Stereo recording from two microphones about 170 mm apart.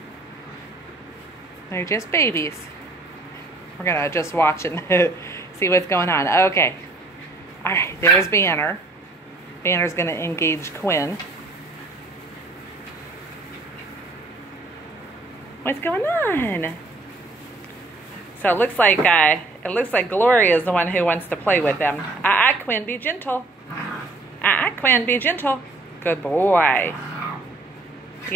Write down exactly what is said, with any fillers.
They're just babies. We're gonna just watch and see what's going on. Okay. All right, there's Banner. Banner's gonna engage Quinn. What's going on? So it looks like uh, it looks like Gloria is the one who wants to play with them. Ah, uh-uh, Quinn, be gentle. Ah, uh-uh, Quinn, be gentle. Good boy.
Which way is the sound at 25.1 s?
10° left (ahead or behind).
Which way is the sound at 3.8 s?
15° left (ahead or behind).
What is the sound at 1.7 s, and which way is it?
Speech, 15° left (ahead or behind).